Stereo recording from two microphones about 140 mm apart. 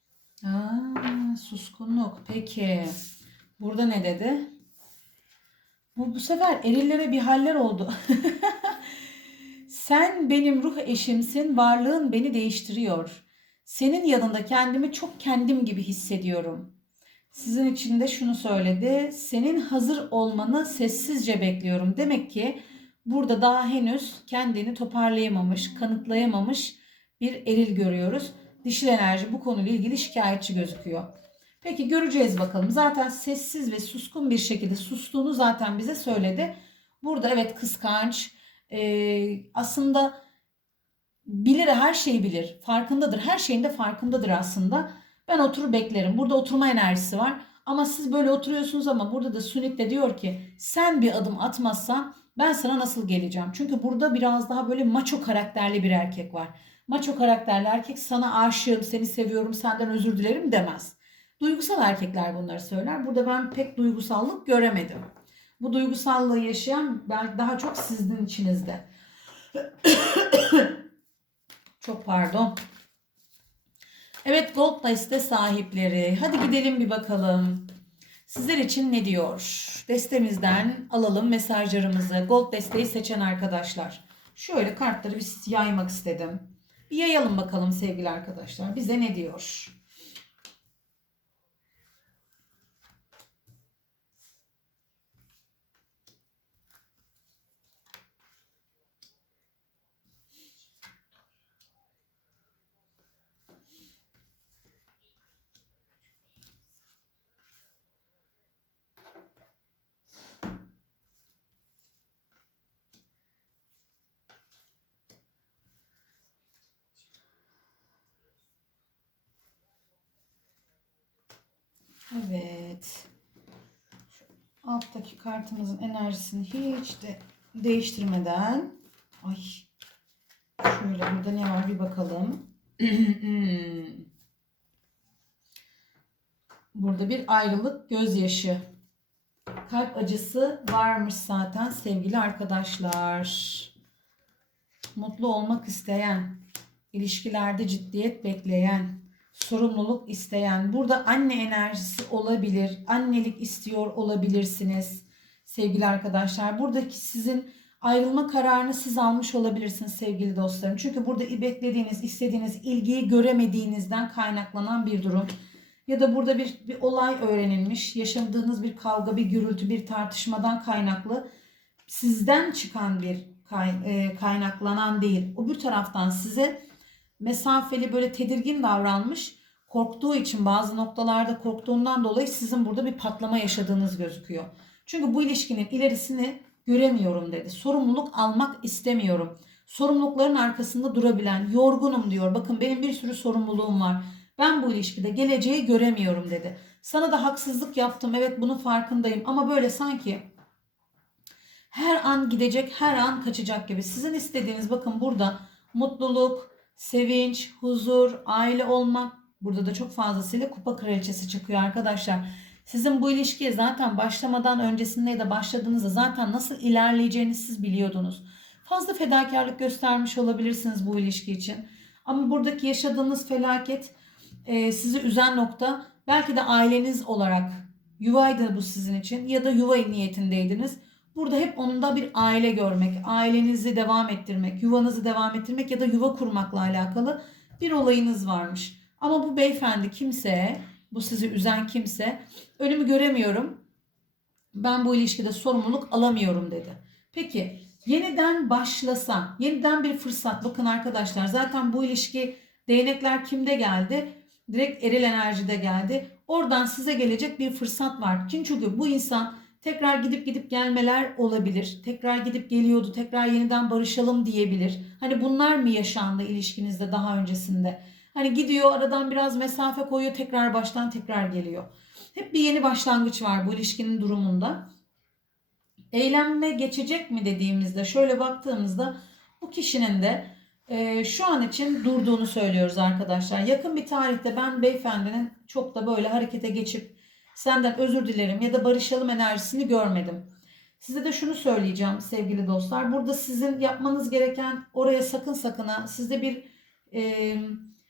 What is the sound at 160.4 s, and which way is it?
Speech, 45° right (ahead or behind).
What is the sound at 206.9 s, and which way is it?
Speech, 45° right (ahead or behind).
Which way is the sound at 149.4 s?
Centre (ahead or behind).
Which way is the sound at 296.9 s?
45° right (ahead or behind).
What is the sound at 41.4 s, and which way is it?
A woman's voice, 45° right (ahead or behind).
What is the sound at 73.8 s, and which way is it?
Speech, 45° right (ahead or behind).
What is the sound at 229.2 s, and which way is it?
Speech, 45° right (ahead or behind).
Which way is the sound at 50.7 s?
50° right (ahead or behind).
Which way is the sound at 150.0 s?
50° right (ahead or behind).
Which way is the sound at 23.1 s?
50° right (ahead or behind).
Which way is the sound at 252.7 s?
45° right (ahead or behind).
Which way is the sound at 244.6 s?
45° right (ahead or behind).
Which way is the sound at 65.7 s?
45° right (ahead or behind).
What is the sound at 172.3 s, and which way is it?
Speech, 45° right (ahead or behind).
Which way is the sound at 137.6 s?
40° right (ahead or behind).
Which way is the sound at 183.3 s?
50° right (ahead or behind).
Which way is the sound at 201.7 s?
40° right (ahead or behind).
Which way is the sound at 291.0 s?
45° right (ahead or behind).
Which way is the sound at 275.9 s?
40° right (ahead or behind).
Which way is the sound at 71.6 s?
45° right (ahead or behind).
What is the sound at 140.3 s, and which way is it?
A woman's voice, 45° right (ahead or behind).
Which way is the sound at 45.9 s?
45° right (ahead or behind).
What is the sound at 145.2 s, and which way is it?
Speech, 55° right (ahead or behind).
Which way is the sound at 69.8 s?
40° right (ahead or behind).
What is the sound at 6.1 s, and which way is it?
Speech, 40° right (ahead or behind).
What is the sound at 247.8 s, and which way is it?
Speech, 45° right (ahead or behind).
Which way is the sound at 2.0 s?
45° right (ahead or behind).